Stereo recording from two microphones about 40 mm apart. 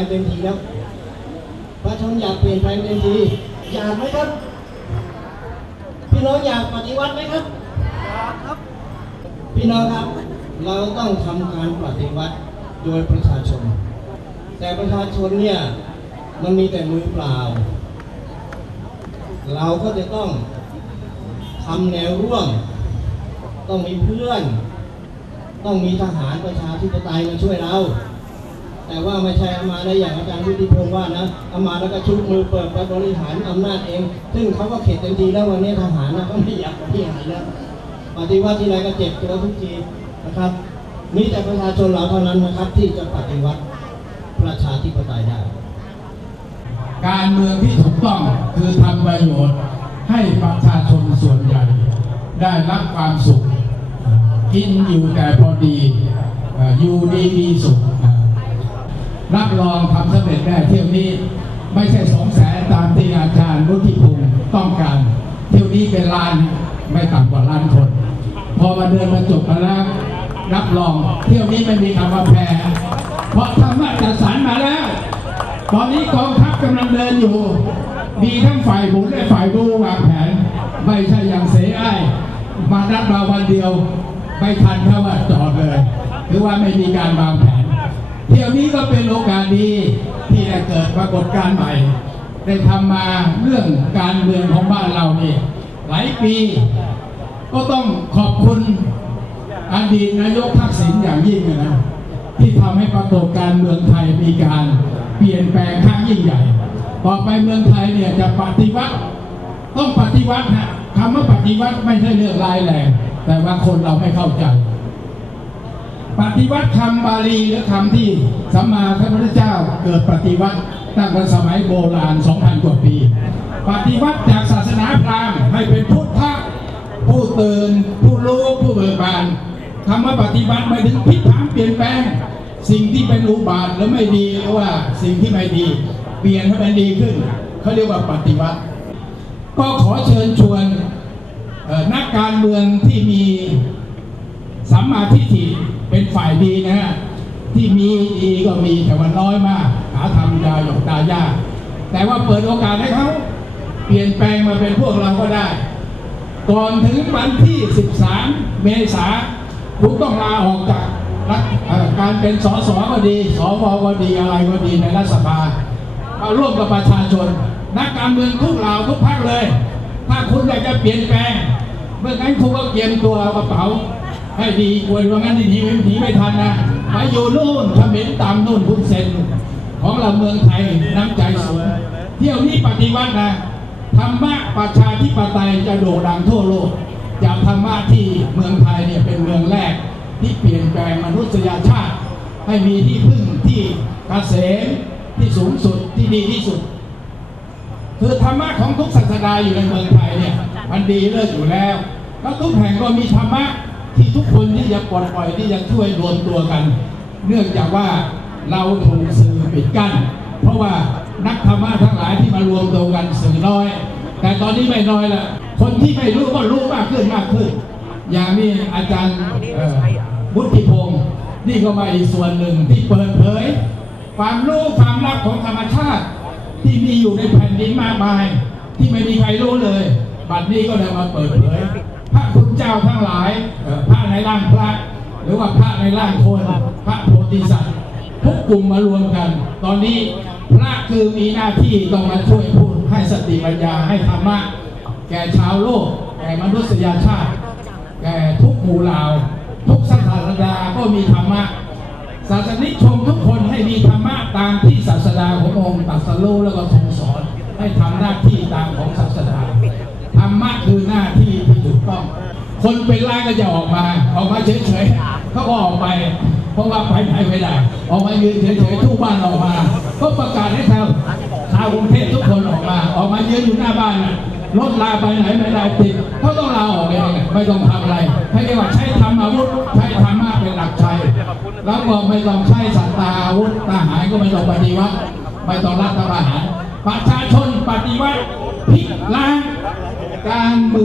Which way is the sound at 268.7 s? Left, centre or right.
Centre.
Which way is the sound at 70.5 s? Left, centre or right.
Left.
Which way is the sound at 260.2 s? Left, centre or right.
Centre.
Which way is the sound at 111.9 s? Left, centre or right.
Left.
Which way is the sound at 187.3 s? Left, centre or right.
Centre.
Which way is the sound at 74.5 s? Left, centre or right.
Left.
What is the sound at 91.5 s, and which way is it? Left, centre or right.
A man's voice, left.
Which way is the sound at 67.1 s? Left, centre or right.
Left.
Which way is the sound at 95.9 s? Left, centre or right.
Left.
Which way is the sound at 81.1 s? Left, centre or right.
Left.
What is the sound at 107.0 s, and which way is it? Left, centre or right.
A man's voice, left.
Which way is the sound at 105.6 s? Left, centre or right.
Left.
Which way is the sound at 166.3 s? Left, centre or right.
Centre.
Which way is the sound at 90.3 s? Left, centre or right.
Left.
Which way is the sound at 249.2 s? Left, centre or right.
Left.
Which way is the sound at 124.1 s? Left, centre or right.
Left.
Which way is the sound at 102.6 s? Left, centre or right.
Left.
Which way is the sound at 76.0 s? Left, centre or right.
Left.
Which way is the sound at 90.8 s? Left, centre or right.
Left.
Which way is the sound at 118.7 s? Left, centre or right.
Left.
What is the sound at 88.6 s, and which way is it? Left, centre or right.
Speech, left.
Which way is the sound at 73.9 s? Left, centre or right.
Left.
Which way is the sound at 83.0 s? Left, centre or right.
Left.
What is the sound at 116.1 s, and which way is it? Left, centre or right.
A man's voice, left.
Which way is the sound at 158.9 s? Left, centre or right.
Centre.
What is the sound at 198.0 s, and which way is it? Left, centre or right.
Speech, centre.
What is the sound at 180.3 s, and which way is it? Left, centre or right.
A man's voice, centre.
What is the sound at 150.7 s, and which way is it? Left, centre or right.
Music, centre.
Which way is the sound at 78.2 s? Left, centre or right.
Left.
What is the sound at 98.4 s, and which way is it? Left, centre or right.
Music, left.